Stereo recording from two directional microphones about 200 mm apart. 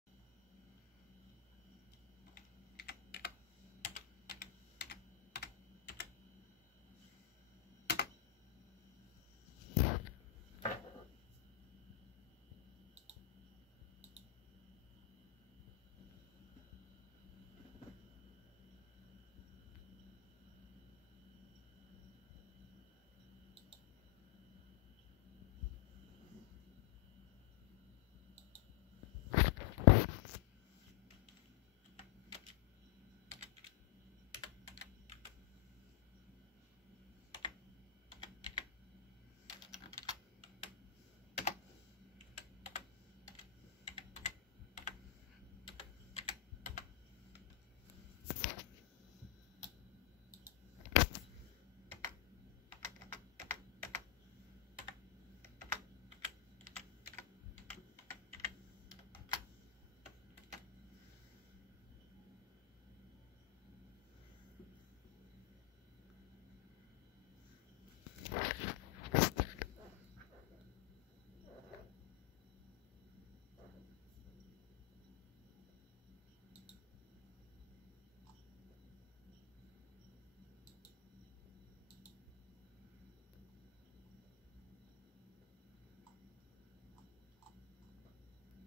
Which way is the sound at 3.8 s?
45° left (ahead or behind).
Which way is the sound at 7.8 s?
55° left (ahead or behind).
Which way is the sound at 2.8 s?
55° left (ahead or behind).